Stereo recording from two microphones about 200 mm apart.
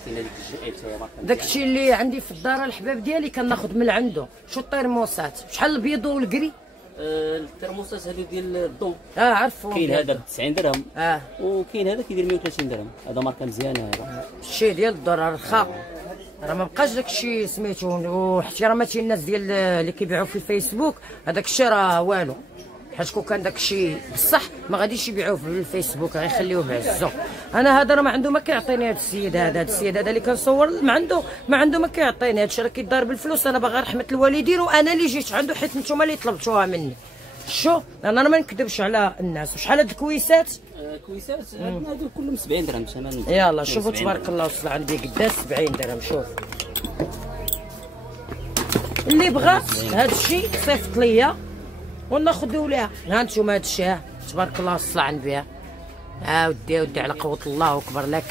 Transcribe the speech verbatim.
داكشي اللي عندي في الدار الحباب ديالي كناخذ من عنده. شو الترموسات شحال البيضو والكري؟ آه الترموسات هذو ديال الضو اه عرفوا كاين هذا ب تسعين درهم اه وكاين هذا كيدير مية وثلاثين درهم. هذا ماركه مزيانه هذا الشيء ديال الدار رخا راه ما بقاش داكشي سميتو. واحتراماتي الناس ديال اللي كيبيعوا في الفيسبوك هذاك الشيء راه والو حيت كون كان داكشي بصح ما غاديش يبيعوه في الفيسبوك غيخليوه بعزو. انا هذا راه ما عنده ما كيعطيني هذا السيد هذا هذا السيد هذا اللي كنصور ما عنده ما عنده ما كيعطيني هادشي راه كيدار بالفلوس. انا باغا رحمه الوالدين وانا اللي جيت عنده حيت نتوما اللي طلبتوها مني. شو انا ما نكذبش على الناس. وشحال هاد الكويسات؟ آه كويسات هادو كلهم سبعين درهم ثمن. يلاه شوفوا تبارك الله وصل عندي قداش سبعين درهم. شوف اللي بغى هاد الشيء صيفط ليا وناخذوا ليها. ها انتم هاد الشيء تبارك الله وصل عند بها. ها ودي ودي على قوه الله اكبر لك.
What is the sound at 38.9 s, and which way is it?
Speech, 5° left (ahead or behind).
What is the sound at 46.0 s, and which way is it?
Speech, 15° right (ahead or behind).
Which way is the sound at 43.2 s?
5° left (ahead or behind).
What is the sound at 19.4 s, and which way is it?
Speech, 5° left (ahead or behind).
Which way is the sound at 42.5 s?
25° right (ahead or behind).